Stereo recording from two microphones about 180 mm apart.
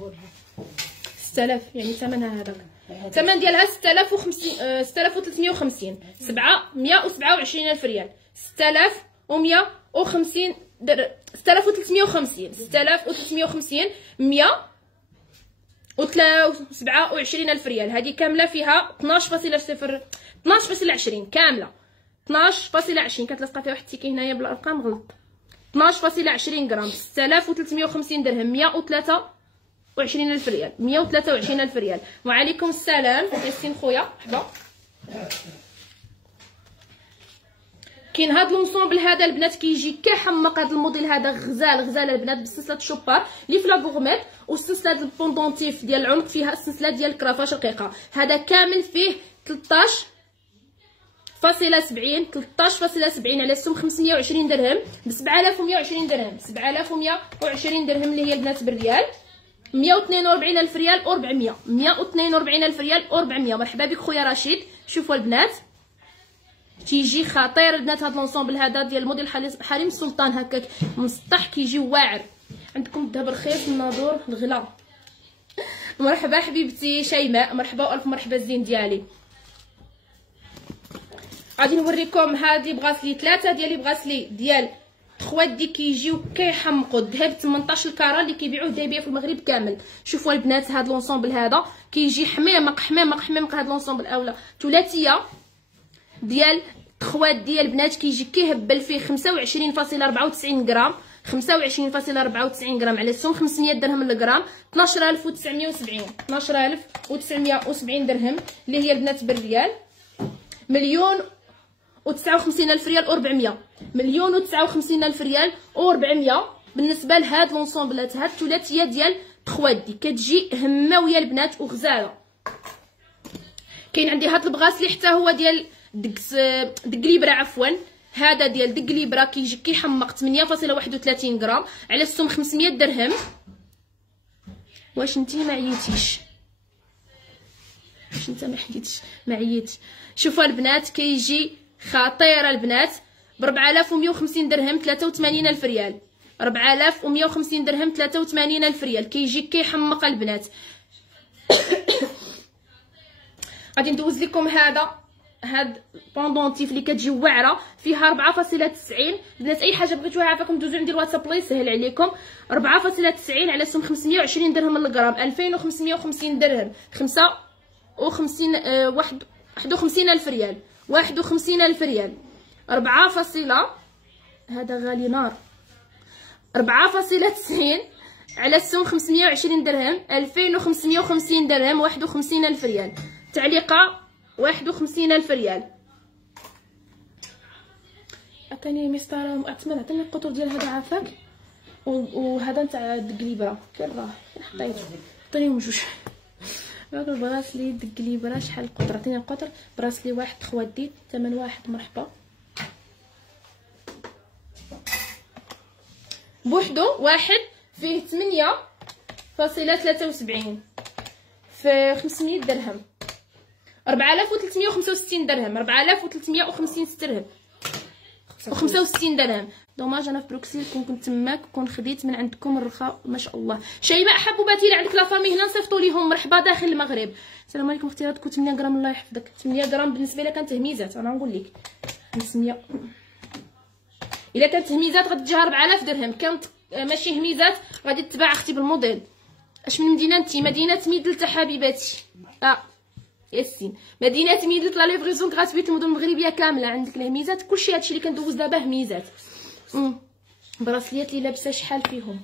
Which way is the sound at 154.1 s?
25° right (ahead or behind).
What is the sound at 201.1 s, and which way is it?
A woman's voice, 25° right (ahead or behind).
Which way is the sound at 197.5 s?
10° left (ahead or behind).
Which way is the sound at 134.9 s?
15° right (ahead or behind).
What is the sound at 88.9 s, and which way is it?
A woman's voice, 20° right (ahead or behind).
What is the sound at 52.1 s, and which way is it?
A woman's voice, 15° right (ahead or behind).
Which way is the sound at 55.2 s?
15° right (ahead or behind).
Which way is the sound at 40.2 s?
15° right (ahead or behind).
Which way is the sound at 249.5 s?
25° right (ahead or behind).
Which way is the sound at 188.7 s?
10° left (ahead or behind).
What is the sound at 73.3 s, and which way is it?
A woman's voice, 25° right (ahead or behind).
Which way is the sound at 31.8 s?
55° left (ahead or behind).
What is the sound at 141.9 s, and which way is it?
Speech, 20° right (ahead or behind).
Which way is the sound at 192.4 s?
25° right (ahead or behind).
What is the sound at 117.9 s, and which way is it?
A woman's voice, 15° right (ahead or behind).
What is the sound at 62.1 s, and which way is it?
A woman's voice, 15° right (ahead or behind).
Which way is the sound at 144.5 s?
20° right (ahead or behind).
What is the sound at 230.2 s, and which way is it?
A woman's voice, 20° right (ahead or behind).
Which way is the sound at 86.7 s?
20° right (ahead or behind).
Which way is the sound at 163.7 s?
20° right (ahead or behind).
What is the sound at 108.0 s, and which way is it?
A woman's voice, 15° right (ahead or behind).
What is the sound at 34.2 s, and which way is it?
A woman's voice, 20° right (ahead or behind).